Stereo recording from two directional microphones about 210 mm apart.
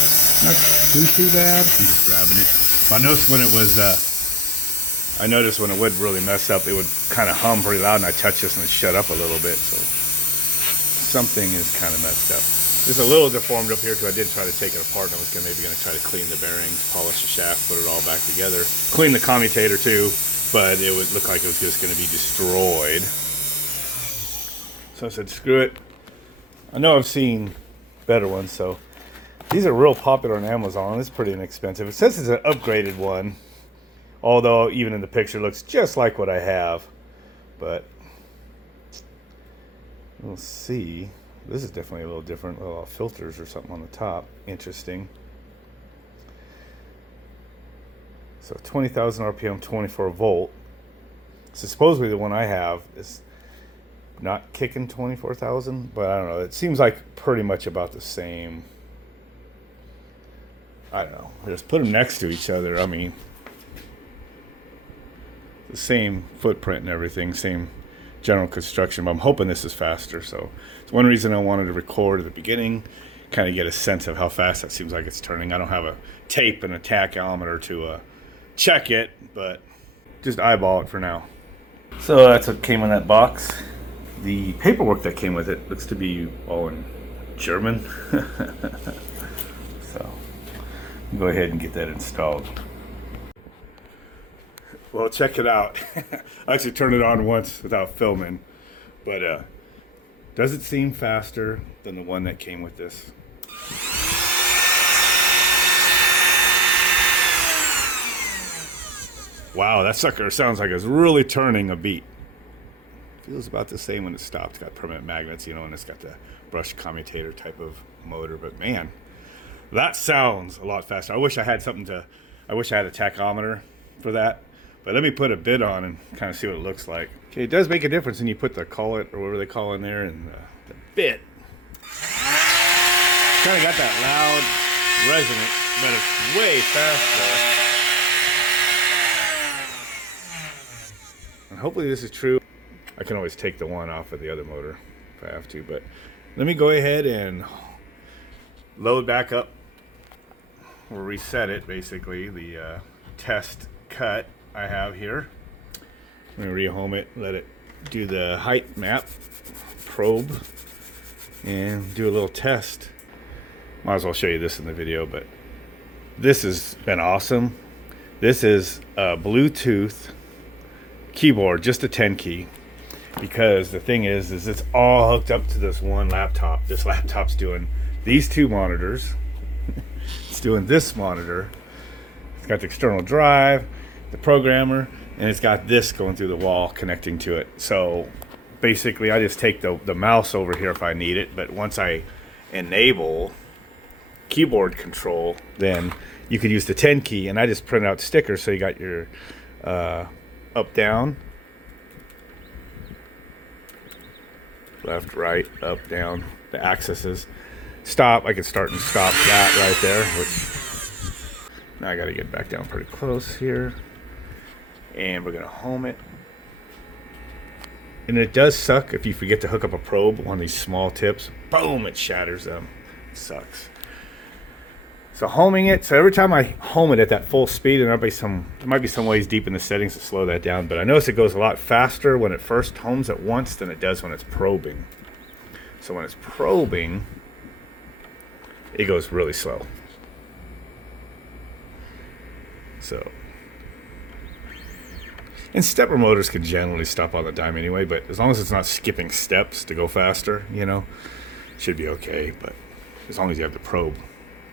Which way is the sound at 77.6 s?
35° right (ahead or behind).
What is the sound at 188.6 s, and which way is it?
Speech, 10° left (ahead or behind).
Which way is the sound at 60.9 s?
20° right (ahead or behind).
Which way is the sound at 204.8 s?
10° left (ahead or behind).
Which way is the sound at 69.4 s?
30° right (ahead or behind).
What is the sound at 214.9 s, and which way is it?
Speech, 5° left (ahead or behind).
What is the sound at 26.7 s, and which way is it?
Speech, 25° right (ahead or behind).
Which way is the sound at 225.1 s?
5° left (ahead or behind).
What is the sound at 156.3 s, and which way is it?
Speech, 20° right (ahead or behind).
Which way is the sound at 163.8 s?
Centre (ahead or behind).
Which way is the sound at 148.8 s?
15° right (ahead or behind).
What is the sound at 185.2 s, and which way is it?
Speech, 35° right (ahead or behind).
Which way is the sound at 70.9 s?
30° right (ahead or behind).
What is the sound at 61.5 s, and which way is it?
Speech, 35° right (ahead or behind).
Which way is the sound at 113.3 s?
40° right (ahead or behind).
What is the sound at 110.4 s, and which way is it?
Speech, 25° right (ahead or behind).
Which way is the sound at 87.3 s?
Centre (ahead or behind).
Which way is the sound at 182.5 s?
10° right (ahead or behind).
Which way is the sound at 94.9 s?
20° left (ahead or behind).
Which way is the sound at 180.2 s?
25° right (ahead or behind).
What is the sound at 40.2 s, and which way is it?
Speech, 15° right (ahead or behind).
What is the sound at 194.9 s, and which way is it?
Speech, 20° left (ahead or behind).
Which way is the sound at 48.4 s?
15° right (ahead or behind).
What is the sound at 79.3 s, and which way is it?
Speech, 40° right (ahead or behind).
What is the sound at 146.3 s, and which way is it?
A man's voice, 40° right (ahead or behind).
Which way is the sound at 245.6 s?
55° right (ahead or behind).